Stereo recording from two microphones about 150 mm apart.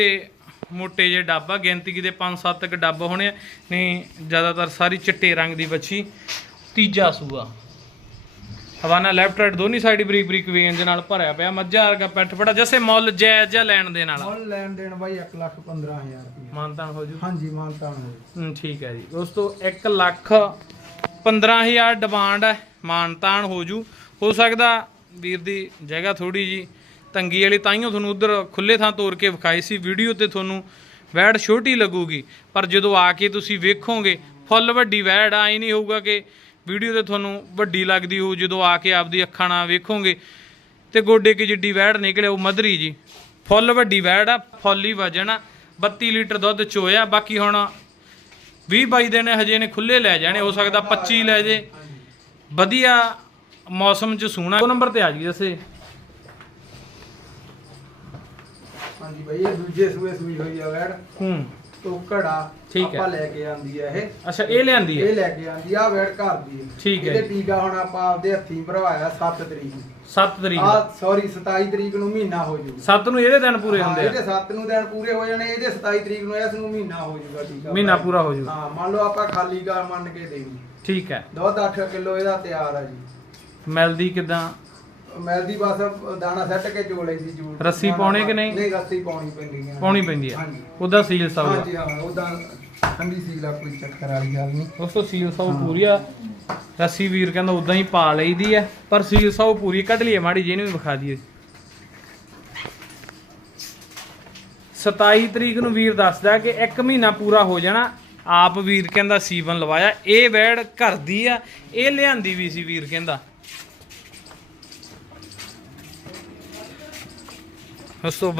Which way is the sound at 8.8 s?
15° right (ahead or behind).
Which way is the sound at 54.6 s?
20° left (ahead or behind).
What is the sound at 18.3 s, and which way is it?
Speech, 15° left (ahead or behind).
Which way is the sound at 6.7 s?
30° right (ahead or behind).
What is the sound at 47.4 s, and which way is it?
A man's voice, 5° left (ahead or behind).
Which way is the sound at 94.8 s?
25° right (ahead or behind).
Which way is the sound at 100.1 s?
5° right (ahead or behind).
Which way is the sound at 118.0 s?
Centre (ahead or behind).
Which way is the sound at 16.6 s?
15° left (ahead or behind).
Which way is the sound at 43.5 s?
10° left (ahead or behind).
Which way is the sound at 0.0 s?
Centre (ahead or behind).